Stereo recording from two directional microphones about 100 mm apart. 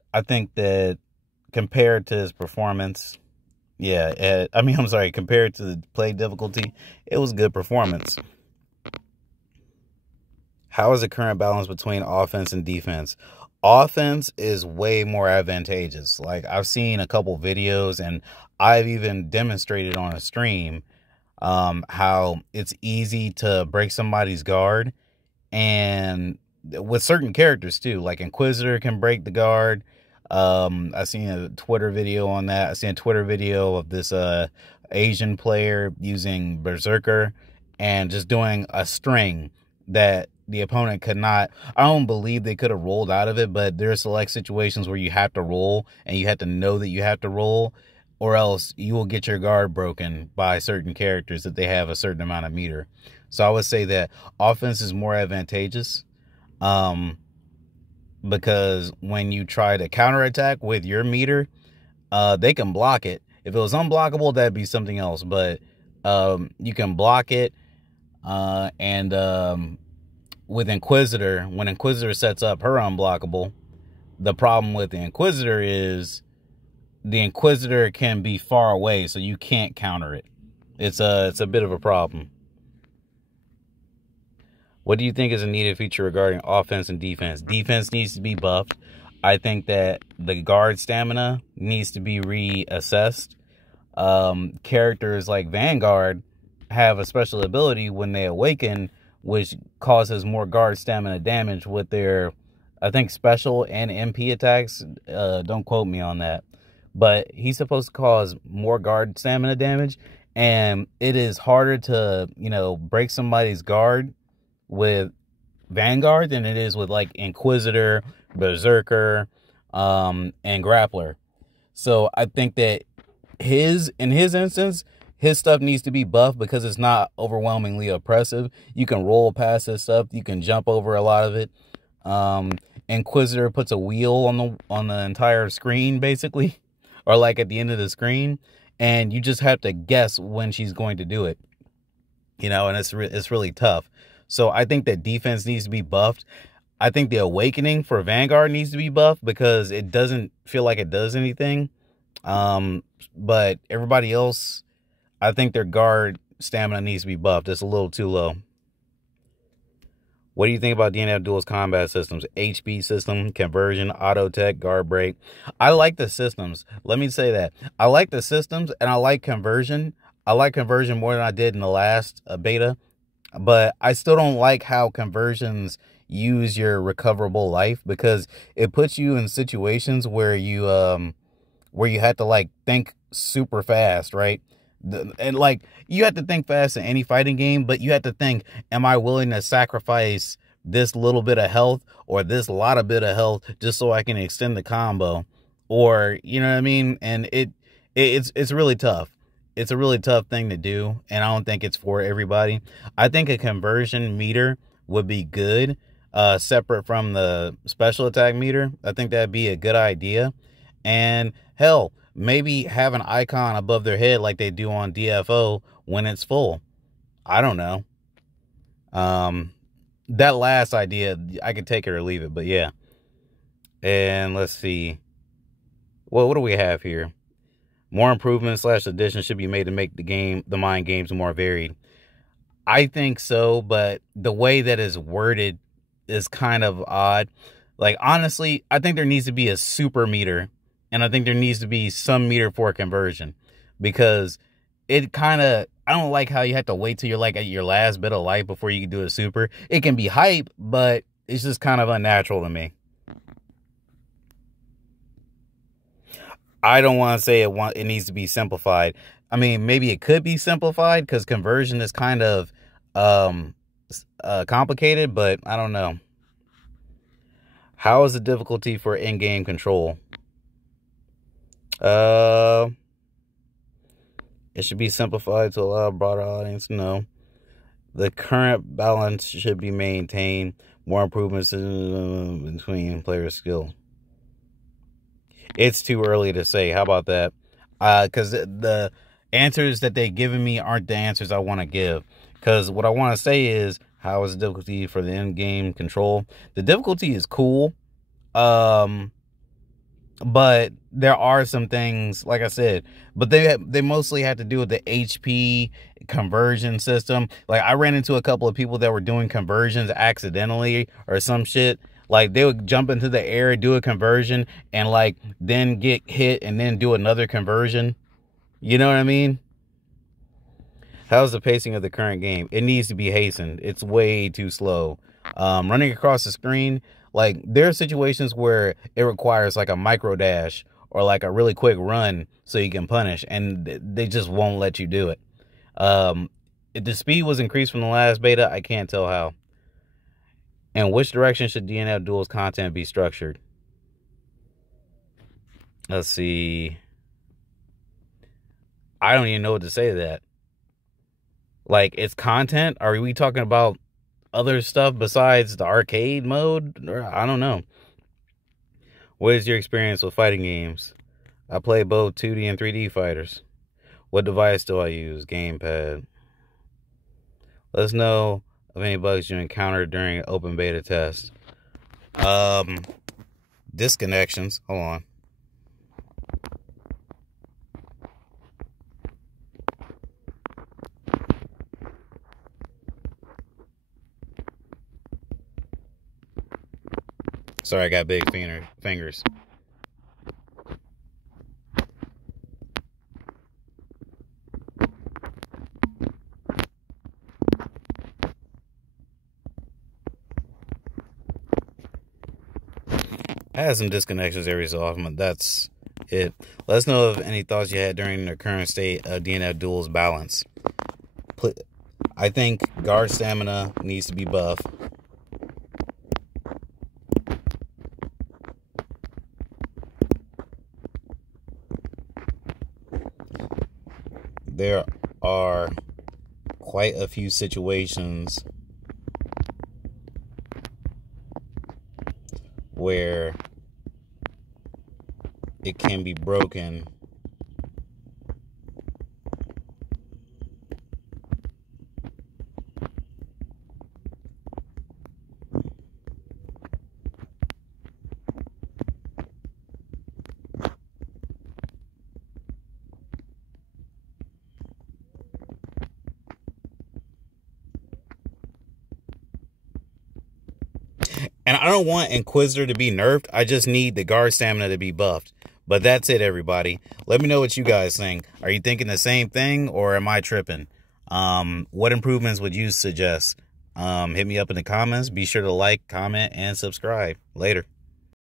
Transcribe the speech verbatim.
I think that compared to his performance, yeah, it, I mean, I'm sorry, compared to the play difficulty, it was a good performance. How is the current balance between offense and defense? Offense is way more advantageous. Like, I've seen a couple videos, and I've even demonstrated on a stream um, how it's easy to break somebody's guard, and with certain characters too. Like Inquisitor can break the guard. Um, I seen a Twitter video on that. I seen a Twitter video of this uh, Asian player using Berserker and just doing a string that the opponent could not. I don't believe they could have rolled out of it, but there are select situations where you have to roll, and you have to know that you have to roll, or else you will get your guard broken by certain characters that they have a certain amount of meter. So I would say that offense is more advantageous, um, because when you try to counterattack with your meter, uh, they can block it. If it was unblockable, that'd be something else, but um, you can block it, uh, and um, with Inquisitor, when Inquisitor sets up her unblockable, the problem with the Inquisitor is the Inquisitor can be far away, so you can't counter it. It's a, it's a bit of a problem. What do you think is a needed feature regarding offense and defense? Defense needs to be buffed. I think that the guard stamina needs to be reassessed. Um, characters like Vanguard have a special ability when they awaken, which causes more guard stamina damage with their, I think, special and M P attacks. Uh, don't quote me on that. But he's supposed to cause more guard stamina damage. And it is harder to, you know, break somebody's guard with Vanguard than it is with, like, Inquisitor, Berserker, um, and Grappler. So I think that his, in his instance, his stuff needs to be buffed because it's not overwhelmingly oppressive. You can roll past this stuff. You can jump over a lot of it. Um, Inquisitor puts a wheel on the on the entire screen, basically, or like at the end of the screen, and you just have to guess when she's going to do it. You know, and it's re it's really tough. So I think that defense needs to be buffed. I think the awakening for Vanguard needs to be buffed because it doesn't feel like it does anything. Um, but everybody else, I think their guard stamina needs to be buffed. It's a little too low. What do you think about D N F Duel's combat systems? H P system, conversion, auto tech, guard break. I like the systems. Let me say that. I like the systems and I like conversion. I like conversion more than I did in the last uh, beta. But I still don't like how conversions use your recoverable life, because it puts you in situations where you um where you have to like think super fast, right? And like, you have to think fast in any fighting game, but you have to think, am I willing to sacrifice this little bit of health or this lot of bit of health just so I can extend the combo? Or, you know what I mean? And it, it it's it's really tough. It's a really tough thing to do, and I don't think it's for everybody. I think a conversion meter would be good, uh, separate from the special attack meter. I think that'd be a good idea. And hell, maybe have an icon above their head like they do on D F O when it's full. I don't know. Um, that last idea, I could take it or leave it, but yeah. And let's see. Well, what do we have here? More improvements slash additions should be made to make the game, the mind games more varied. I think so, but the way that is worded is kind of odd. Like, honestly, I think there needs to be a super meter. And I think there needs to be some meter for conversion, because it kind of, I don't like how you have to wait till you're like at your last bit of life before you can do a super. It can be hype, but it's just kind of unnatural to me. I don't want to say it want, it needs to be simplified. I mean, maybe it could be simplified because conversion is kind of um, uh, complicated, but I don't know. How is the difficulty for in-game control? Uh, it should be simplified to allow a broader audience to know. The current balance should be maintained. More improvements in, between player skill. It's too early to say. How about that? Because uh, the answers that they've given me aren't the answers I want to give. Because what I want to say is, how is the difficulty for the in-game control? The difficulty is cool. Um, but there are some things, like I said, but they they mostly have to do with the H P conversion system. Like, I ran into a couple of people that were doing conversions accidentally or some shit. Like, they would jump into the air, do a conversion, and, like, then get hit and then do another conversion. You know what I mean? How's the pacing of the current game? It needs to be hastened. It's way too slow. Um, running across the screen, like, there are situations where it requires, like, a micro dash or, like, a really quick run so you can punish, and they just won't let you do it. Um, if the speed was increased from the last beta, I can't tell how. And which direction should D N F Duel's content be structured? Let's see. I don't even know what to say to that. Like, it's content? Are we talking about other stuff besides the arcade mode? Or, I don't know. What is your experience with fighting games? I play both two D and three D fighters. What device do I use? Gamepad. Let us know of any bugs you encountered during open beta test. Um, disconnections. Hold on. Sorry, I got big finger, fingers. I had some disconnections every so often, but that's it. Let us know of any thoughts you had during the current state of D N F Duel's balance. I think guard stamina needs to be buffed. There are quite a few situations where it can be broken And I don't want Inquisitor to be nerfed. I just need the guard stamina to be buffed. But that's it, everybody. Let me know what you guys think. Are you thinking the same thing, or am I tripping? Um, what improvements would you suggest? Um, hit me up in the comments. Be sure to like, comment, and subscribe. Later.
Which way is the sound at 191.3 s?
40° right (ahead or behind).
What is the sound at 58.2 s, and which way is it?
Speech, 35° right (ahead or behind).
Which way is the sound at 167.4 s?
25° right (ahead or behind).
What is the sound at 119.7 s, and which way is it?
Speech, 50° right (ahead or behind).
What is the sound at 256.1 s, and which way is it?
Speech, 20° right (ahead or behind).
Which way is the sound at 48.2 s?
40° right (ahead or behind).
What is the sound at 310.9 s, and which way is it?
Speech, 25° right (ahead or behind).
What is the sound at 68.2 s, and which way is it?
Speech, 45° right (ahead or behind).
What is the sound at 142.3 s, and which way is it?
Speech, 25° right (ahead or behind).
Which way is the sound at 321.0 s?
20° right (ahead or behind).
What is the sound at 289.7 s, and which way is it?
Speech, 35° right (ahead or behind).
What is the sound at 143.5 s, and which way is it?
Speech, 35° right (ahead or behind).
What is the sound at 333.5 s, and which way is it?
Speech, 20° right (ahead or behind).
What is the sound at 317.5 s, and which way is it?
Speech, 5° right (ahead or behind).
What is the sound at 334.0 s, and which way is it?
Speech, 30° right (ahead or behind).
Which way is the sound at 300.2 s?
20° right (ahead or behind).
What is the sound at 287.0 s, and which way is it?
Speech, 20° right (ahead or behind).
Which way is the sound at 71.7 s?
40° right (ahead or behind).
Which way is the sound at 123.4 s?
45° right (ahead or behind).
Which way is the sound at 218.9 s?
35° right (ahead or behind).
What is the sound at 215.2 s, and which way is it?
Speech, 50° right (ahead or behind).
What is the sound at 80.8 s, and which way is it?
Speech, 35° right (ahead or behind).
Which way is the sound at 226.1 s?
15° right (ahead or behind).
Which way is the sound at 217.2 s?
40° right (ahead or behind).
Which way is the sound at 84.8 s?
10° right (ahead or behind).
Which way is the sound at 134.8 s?
25° right (ahead or behind).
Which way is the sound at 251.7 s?
20° right (ahead or behind).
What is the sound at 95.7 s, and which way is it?
Speech, 30° right (ahead or behind).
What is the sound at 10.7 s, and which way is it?
Speech, 20° right (ahead or behind).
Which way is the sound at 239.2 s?
25° right (ahead or behind).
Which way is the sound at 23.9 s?
30° right (ahead or behind).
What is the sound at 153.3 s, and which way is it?
Speech, 35° right (ahead or behind).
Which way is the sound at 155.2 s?
30° right (ahead or behind).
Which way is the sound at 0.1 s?
25° right (ahead or behind).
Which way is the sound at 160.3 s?
20° right (ahead or behind).